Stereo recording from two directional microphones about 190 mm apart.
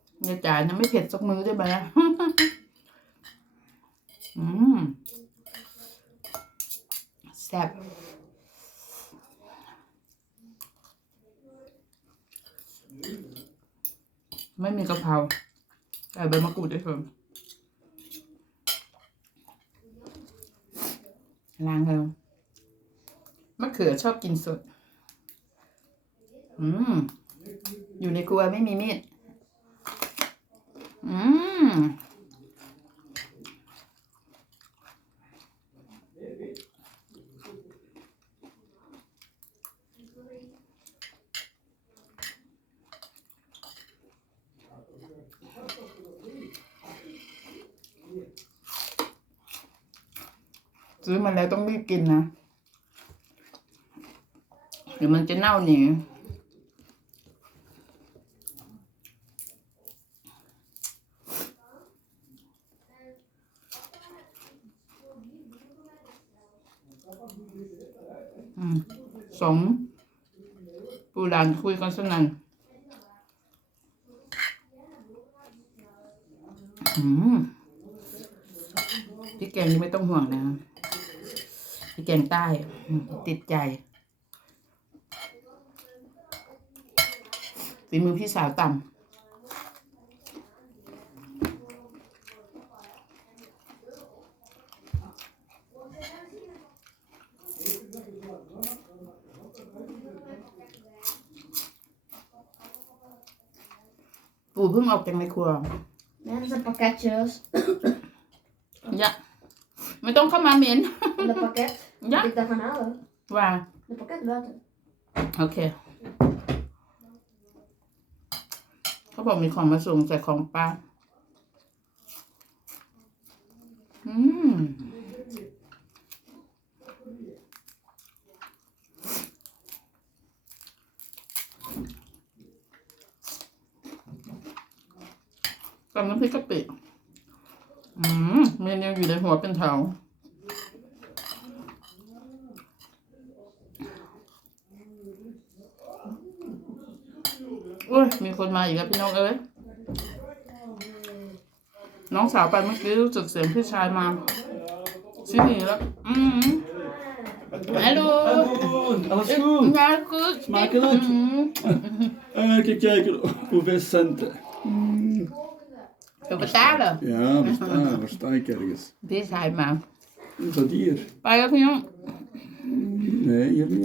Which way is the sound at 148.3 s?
15° left (ahead or behind).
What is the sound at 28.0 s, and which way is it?
Speech, 15° left (ahead or behind).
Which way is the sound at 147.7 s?
15° left (ahead or behind).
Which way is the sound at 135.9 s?
15° left (ahead or behind).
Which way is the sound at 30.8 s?
20° left (ahead or behind).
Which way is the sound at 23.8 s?
15° left (ahead or behind).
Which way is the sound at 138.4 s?
15° left (ahead or behind).